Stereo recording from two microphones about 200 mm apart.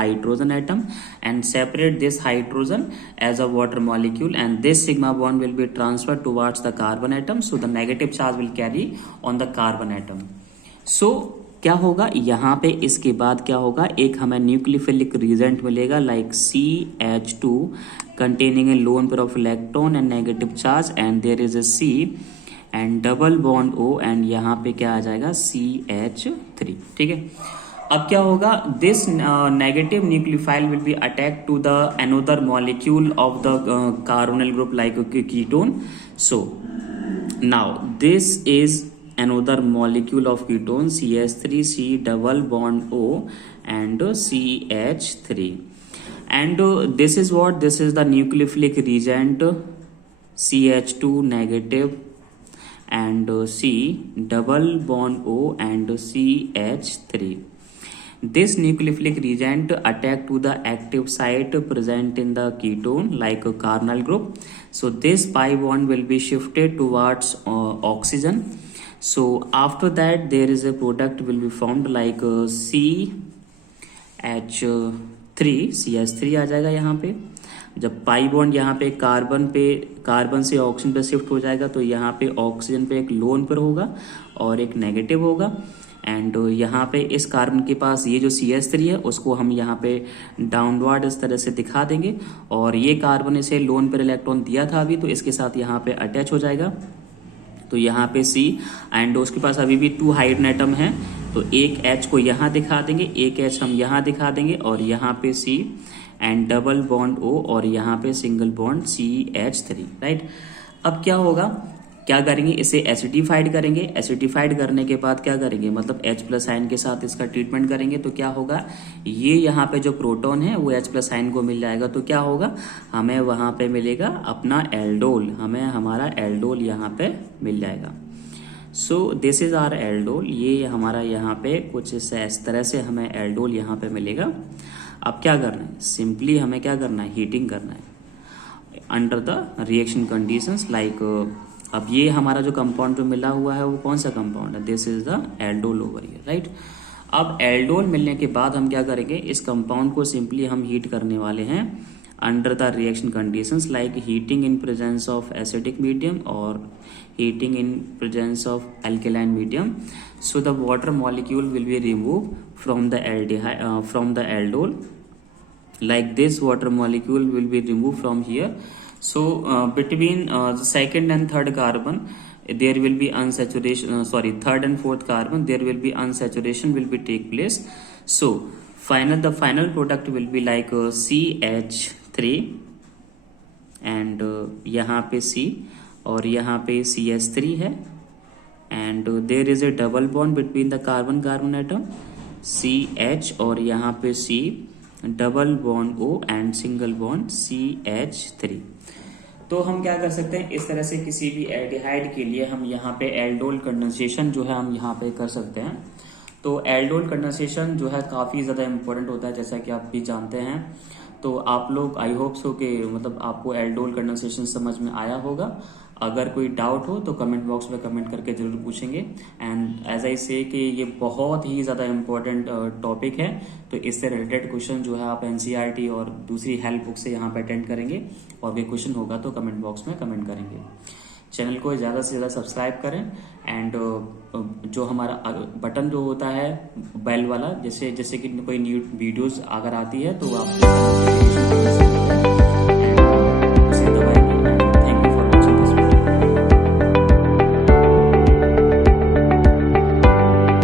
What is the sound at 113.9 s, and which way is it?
Speech, 55° right (ahead or behind).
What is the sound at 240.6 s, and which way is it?
Music, centre (ahead or behind).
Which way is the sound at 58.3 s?
55° right (ahead or behind).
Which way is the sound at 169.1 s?
45° right (ahead or behind).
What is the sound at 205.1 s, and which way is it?
A man's voice, 20° right (ahead or behind).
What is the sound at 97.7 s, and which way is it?
A man's voice, 55° right (ahead or behind).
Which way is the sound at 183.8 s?
55° right (ahead or behind).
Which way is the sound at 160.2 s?
50° right (ahead or behind).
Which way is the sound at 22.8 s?
60° right (ahead or behind).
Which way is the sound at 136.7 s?
55° right (ahead or behind).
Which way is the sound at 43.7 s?
55° right (ahead or behind).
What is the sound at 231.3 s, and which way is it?
Speech, 30° right (ahead or behind).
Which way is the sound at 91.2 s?
55° right (ahead or behind).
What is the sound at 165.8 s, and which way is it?
A man's voice, 55° right (ahead or behind).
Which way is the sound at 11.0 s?
50° right (ahead or behind).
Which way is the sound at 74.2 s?
50° right (ahead or behind).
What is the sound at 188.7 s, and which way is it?
Speech, 55° right (ahead or behind).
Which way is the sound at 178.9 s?
55° right (ahead or behind).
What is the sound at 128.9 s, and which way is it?
Speech, 60° right (ahead or behind).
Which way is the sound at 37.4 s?
55° right (ahead or behind).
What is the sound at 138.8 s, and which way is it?
A man's voice, 55° right (ahead or behind).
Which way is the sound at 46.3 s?
55° right (ahead or behind).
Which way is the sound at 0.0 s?
55° right (ahead or behind).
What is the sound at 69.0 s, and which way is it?
Speech, 55° right (ahead or behind).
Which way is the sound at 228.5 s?
35° right (ahead or behind).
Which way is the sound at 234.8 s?
30° right (ahead or behind).